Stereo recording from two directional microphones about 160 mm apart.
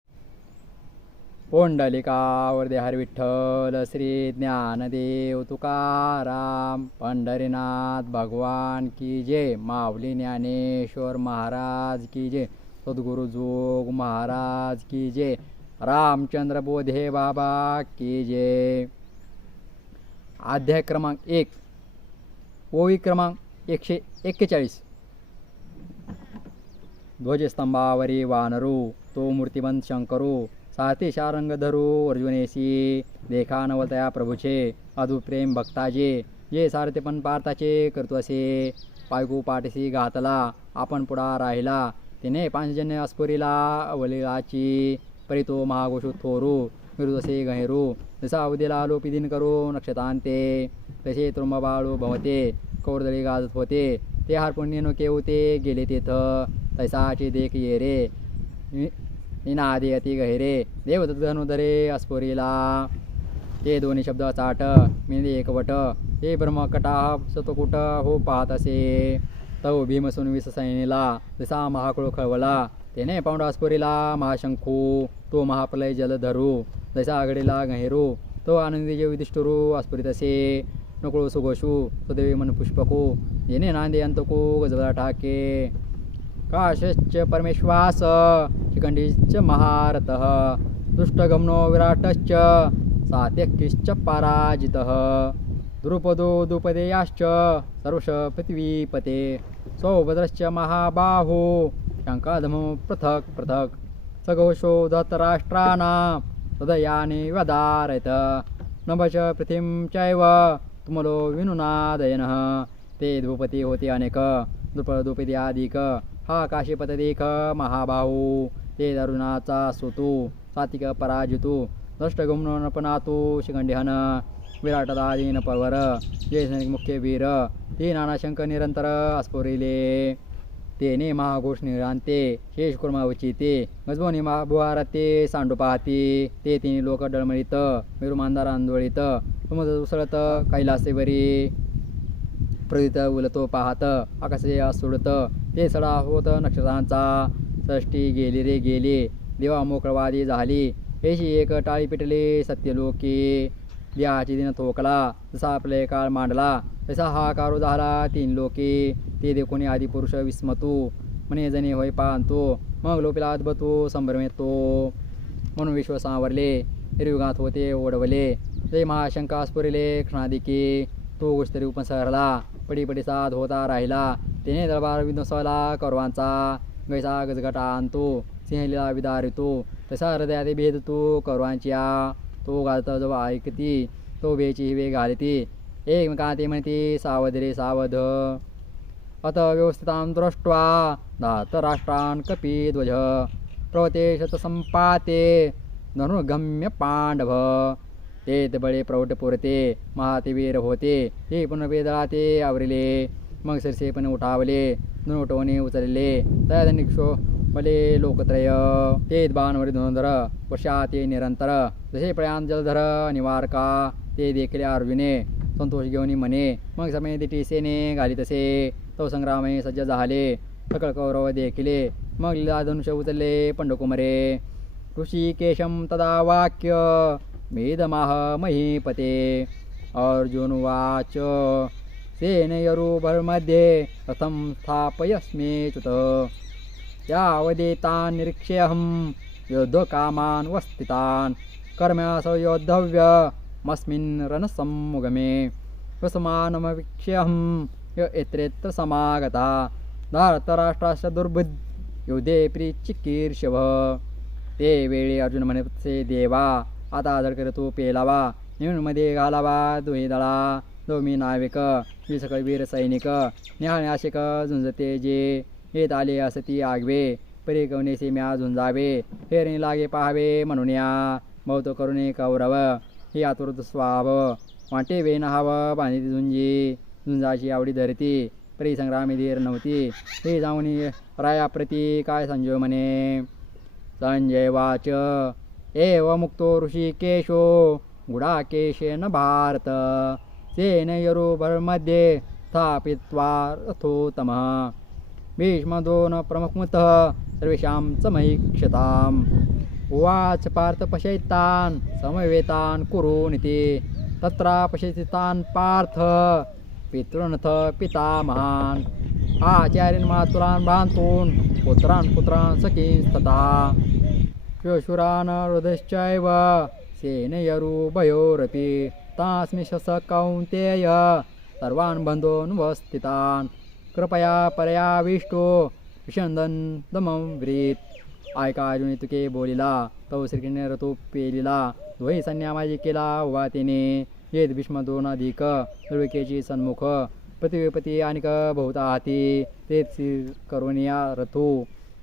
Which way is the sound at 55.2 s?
50° left (ahead or behind).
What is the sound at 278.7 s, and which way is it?
Speech, 15° left (ahead or behind).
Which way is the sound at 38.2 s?
50° left (ahead or behind).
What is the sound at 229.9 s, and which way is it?
Speech, 15° left (ahead or behind).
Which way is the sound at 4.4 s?
15° left (ahead or behind).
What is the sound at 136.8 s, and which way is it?
Speech, 15° left (ahead or behind).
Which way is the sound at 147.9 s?
50° left (ahead or behind).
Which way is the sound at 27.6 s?
15° left (ahead or behind).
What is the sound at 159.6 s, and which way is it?
Speech, 15° left (ahead or behind).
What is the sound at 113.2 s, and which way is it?
Speech, 15° left (ahead or behind).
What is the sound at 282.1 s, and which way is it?
Speech, 15° left (ahead or behind).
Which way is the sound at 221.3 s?
50° left (ahead or behind).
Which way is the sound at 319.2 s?
20° left (ahead or behind).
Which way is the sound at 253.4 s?
15° left (ahead or behind).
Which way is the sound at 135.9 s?
50° left (ahead or behind).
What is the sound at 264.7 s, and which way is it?
Speech, 50° left (ahead or behind).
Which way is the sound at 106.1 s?
15° left (ahead or behind).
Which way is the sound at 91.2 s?
15° left (ahead or behind).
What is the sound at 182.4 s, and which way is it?
Speech, 15° left (ahead or behind).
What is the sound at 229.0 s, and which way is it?
Speech, 50° left (ahead or behind).